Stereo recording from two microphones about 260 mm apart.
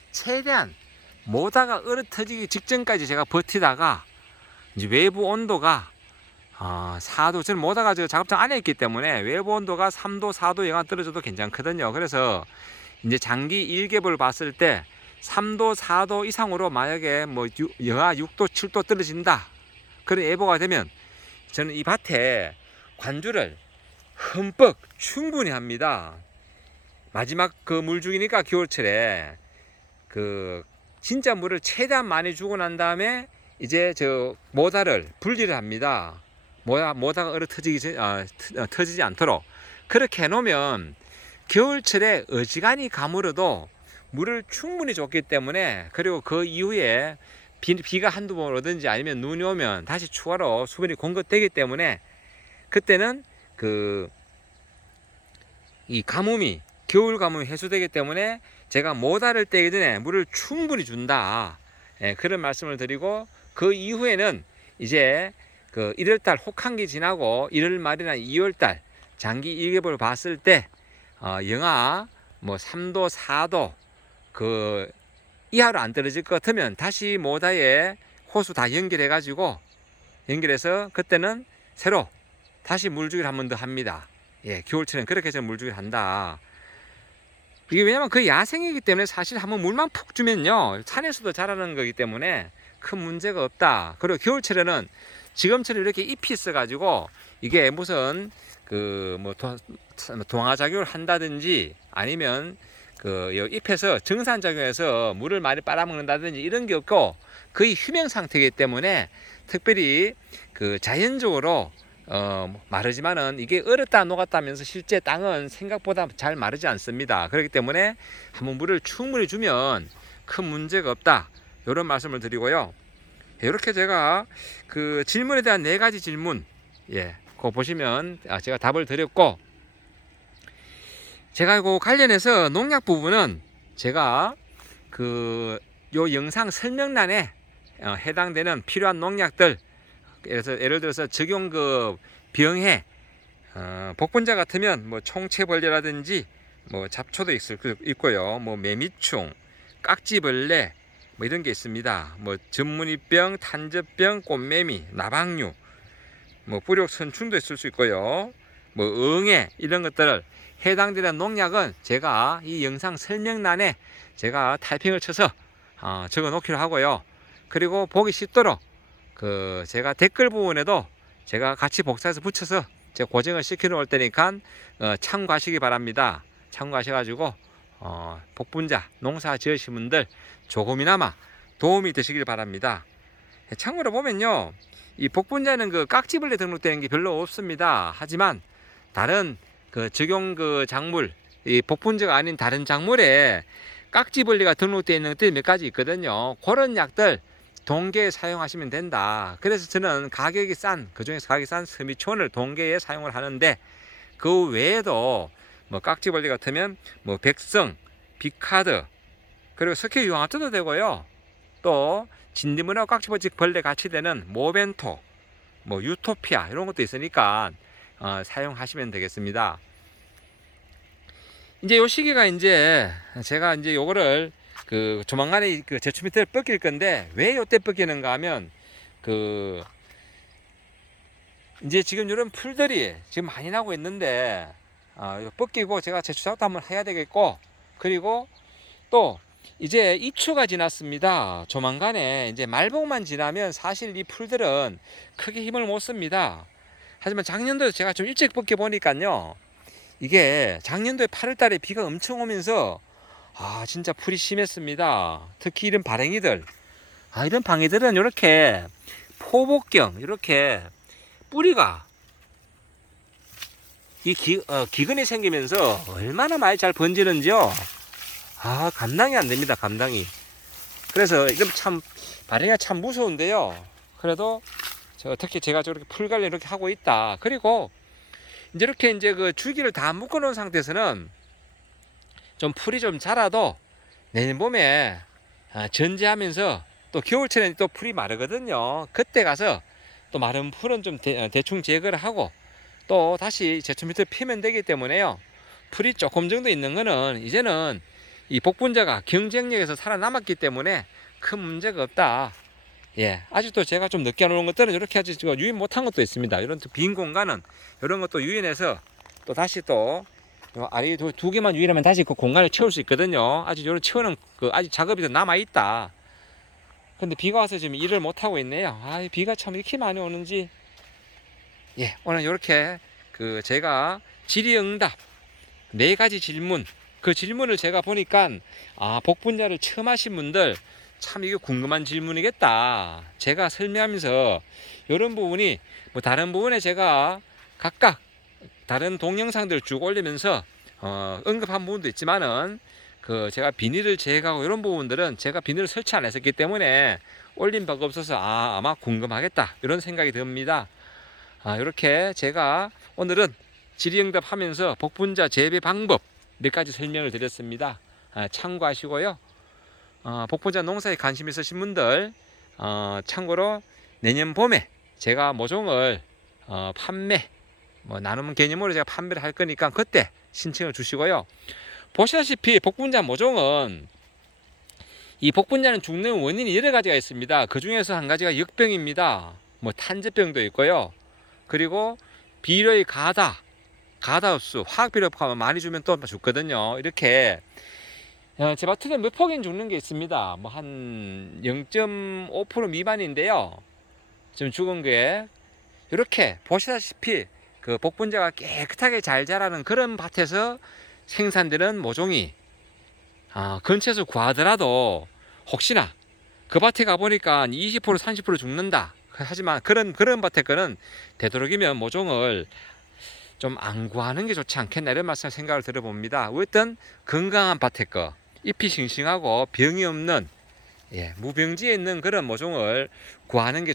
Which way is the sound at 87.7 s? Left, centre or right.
Centre.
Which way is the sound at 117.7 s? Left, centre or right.
Centre.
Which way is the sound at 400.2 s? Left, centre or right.
Centre.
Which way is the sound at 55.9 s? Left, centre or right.
Centre.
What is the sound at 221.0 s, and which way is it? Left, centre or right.
Speech, centre.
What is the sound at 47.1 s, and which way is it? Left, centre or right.
Speech, centre.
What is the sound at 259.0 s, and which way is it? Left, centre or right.
Speech, centre.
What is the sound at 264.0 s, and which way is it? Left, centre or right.
Speech, centre.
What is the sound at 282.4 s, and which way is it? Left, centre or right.
Speech, left.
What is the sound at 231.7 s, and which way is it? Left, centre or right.
Speech, centre.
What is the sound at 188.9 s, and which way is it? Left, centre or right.
Speech, centre.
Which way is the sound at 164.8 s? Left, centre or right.
Centre.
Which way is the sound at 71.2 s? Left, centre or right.
Centre.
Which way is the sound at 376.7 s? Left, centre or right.
Left.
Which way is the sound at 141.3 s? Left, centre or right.
Centre.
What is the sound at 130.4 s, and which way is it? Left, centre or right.
Speech, centre.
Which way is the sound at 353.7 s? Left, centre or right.
Centre.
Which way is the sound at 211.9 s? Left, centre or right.
Centre.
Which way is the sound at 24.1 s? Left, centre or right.
Centre.